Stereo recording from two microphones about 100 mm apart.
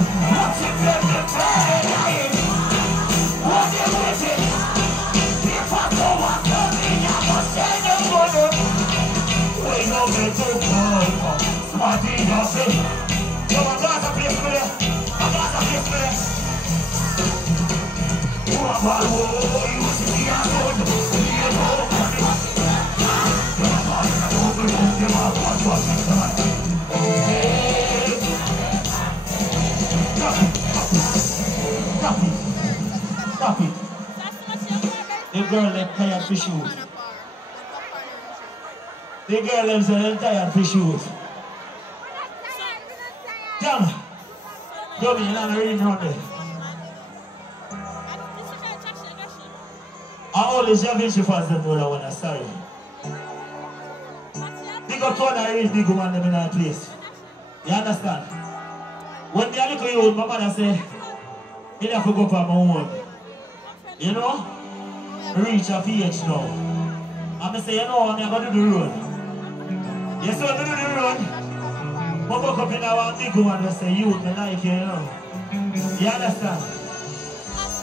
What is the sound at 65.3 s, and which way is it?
A man's voice, 10° left (ahead or behind).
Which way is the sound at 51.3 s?
10° left (ahead or behind).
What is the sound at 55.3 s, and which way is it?
A man's voice, 10° left (ahead or behind).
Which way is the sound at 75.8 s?
15° left (ahead or behind).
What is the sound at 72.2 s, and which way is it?
A man's voice, 10° left (ahead or behind).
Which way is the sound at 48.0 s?
65° left (ahead or behind).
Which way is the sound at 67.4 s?
10° left (ahead or behind).